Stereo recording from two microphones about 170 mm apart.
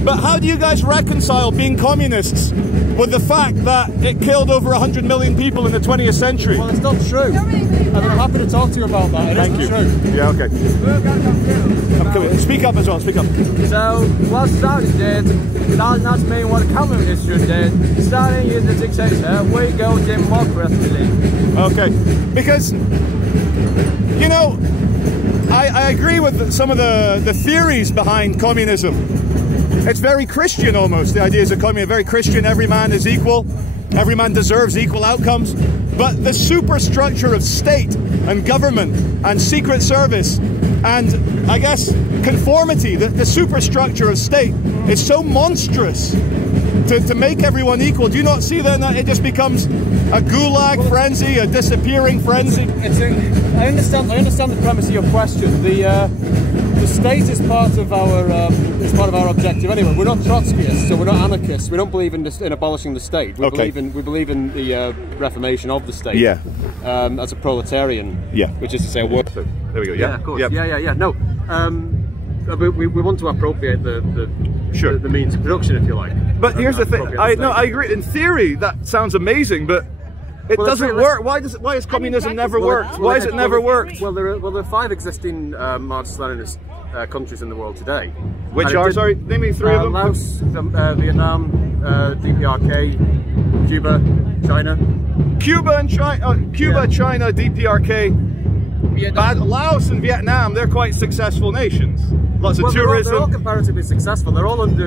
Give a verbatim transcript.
But how do you guys reconcile being communists with the fact that it killed over one hundred million people in the twentieth century? Well, it's not true. And I'm happy to talk to you about that. It Thank isn't you. true. Yeah, okay. I'm coming. Speak up as well, speak up. So, what Stalin did does not mean what communists did. Stalin is the dictator, we go democratically. Okay, because, you know, I, I agree with some of the, the theories behind communism. It's very Christian almost, the ideas of communism, very Christian, every man is equal, every man deserves equal outcomes. But the superstructure of state and government and secret service and, I guess, conformity, the, the superstructure of state is so monstrous to, to make everyone equal. Do you not see then that it just becomes a gulag well, frenzy, a disappearing frenzy? It's a, it's a, I understand. I understand the premise of your question. The uh, the state is part of our um, is part of our objective anyway. We're not Trotskyists, so we're not anarchists. We don't believe in, this, in abolishing the state. We okay. believe in we believe in the uh, reformation of the state. Yeah. Um, as a proletarian. Yeah. Which is to say, a work. There we go. Yeah. Yeah. Of course. Yep. Yeah. Yeah. Yeah. No. Um, we, we we want to appropriate the the, sure. the the means of production, if you like. But here's the thing. I no, I agree. In theory, that sounds amazing, but it well, doesn't work. Why does it, why has communism never well, worked? Well, why has it never worked? Well, there are well there are five existing uh, Marxist-Leninist uh, countries in the world today. Which are? Did, sorry, name me three uh, of them. Laos, uh, Vietnam, uh, D P R K, Cuba, China. Cuba and China. Uh, Cuba, yeah. China, D P R K. Bad, Laos and Vietnam. They're quite successful nations. Lots of well, tourism. They're all, they're all comparatively successful. They're all under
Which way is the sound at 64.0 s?
60° left (ahead or behind).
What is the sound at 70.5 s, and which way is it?
Speech, 15° left (ahead or behind).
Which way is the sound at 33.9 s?
55° left (ahead or behind).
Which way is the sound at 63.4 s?
50° left (ahead or behind).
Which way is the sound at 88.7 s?
10° right (ahead or behind).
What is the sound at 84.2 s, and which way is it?
Speech, 15° left (ahead or behind).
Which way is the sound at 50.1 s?
65° left (ahead or behind).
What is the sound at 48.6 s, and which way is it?
Speech, 45° left (ahead or behind).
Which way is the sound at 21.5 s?
35° left (ahead or behind).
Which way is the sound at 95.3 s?
10° right (ahead or behind).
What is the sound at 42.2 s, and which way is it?
Speech, 60° left (ahead or behind).